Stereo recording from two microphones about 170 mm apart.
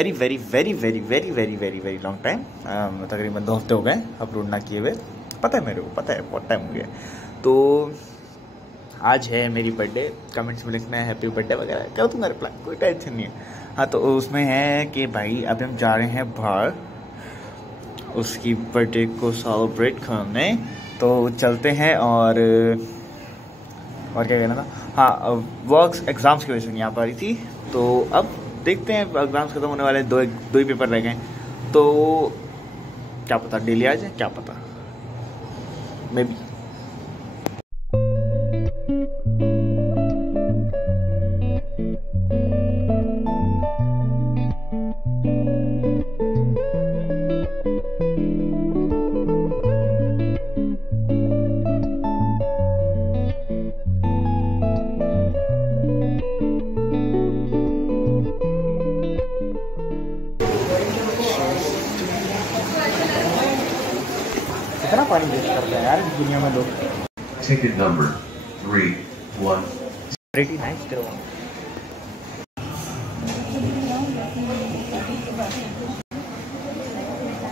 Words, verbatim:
Very very very very very very very very long time, तकरीबन दो हफ्ते हो गए अपलोड ना किए हुए। पता है मेरे को, पता है बहुत टाइम हो गया। तो आज है मेरी बर्थडे, कमेंट्स में लिखना है हैप्पी बर्थडे वगैरह, क्या दूँगा रिप्लाई, कोई टेंशन नहीं है। हाँ तो उसमें है कि भाई अभी हम जा रहे हैं बाहर उसकी बर्थडे को सेलिब्रेट करने, तो चलते हैं। और और क्या कहना था, हाँ वर्क्स एग्ज़ाम्स की वजह से नहीं आ पा रही थी, तो अब देखते हैं एग्ज़ाम्स खत्म होने वाले, दो दो ही पेपर रह गए, तो क्या पता डेली आ जाए, क्या पता मे बी। कितना पानी वेस्ट करते हैं यार दुनिया में लोग। Ticket number three one pretty nice to.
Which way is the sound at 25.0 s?
10° left (ahead or behind).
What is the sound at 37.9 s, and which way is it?
Music, centre (ahead or behind).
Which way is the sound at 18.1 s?
5° left (ahead or behind).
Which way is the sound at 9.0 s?
25° left (ahead or behind).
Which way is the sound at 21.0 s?
15° left (ahead or behind).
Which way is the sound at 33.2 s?
5° left (ahead or behind).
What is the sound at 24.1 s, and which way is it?
Speech, 25° left (ahead or behind).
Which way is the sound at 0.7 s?
15° left (ahead or behind).